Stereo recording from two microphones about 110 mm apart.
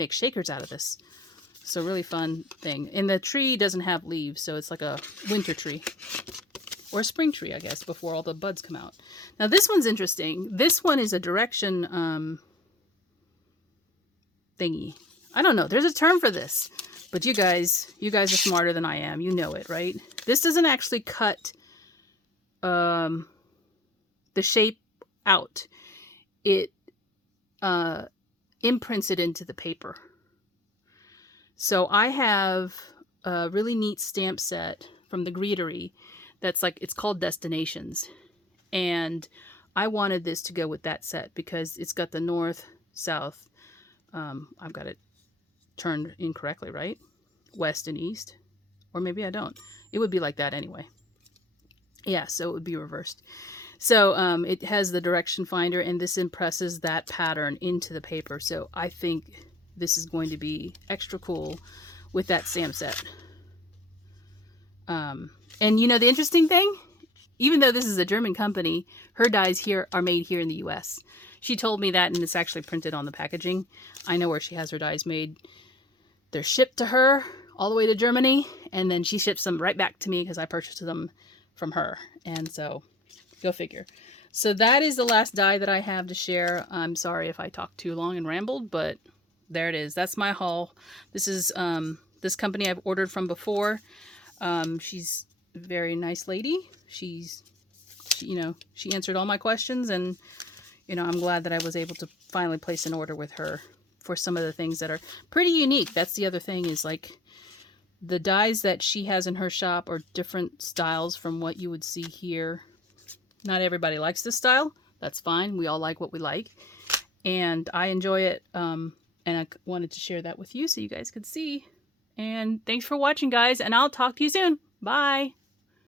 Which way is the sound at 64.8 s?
35° left (ahead or behind).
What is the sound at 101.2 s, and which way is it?
Speech, 30° left (ahead or behind).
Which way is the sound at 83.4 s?
75° left (ahead or behind).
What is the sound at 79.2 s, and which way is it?
Speech, 20° left (ahead or behind).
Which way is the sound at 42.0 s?
25° left (ahead or behind).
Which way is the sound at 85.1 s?
40° left (ahead or behind).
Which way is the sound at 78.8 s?
50° left (ahead or behind).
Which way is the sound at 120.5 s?
25° left (ahead or behind).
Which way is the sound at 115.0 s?
45° left (ahead or behind).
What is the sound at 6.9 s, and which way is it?
Speech, 40° left (ahead or behind).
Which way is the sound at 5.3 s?
30° left (ahead or behind).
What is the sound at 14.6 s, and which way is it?
Speech, 25° left (ahead or behind).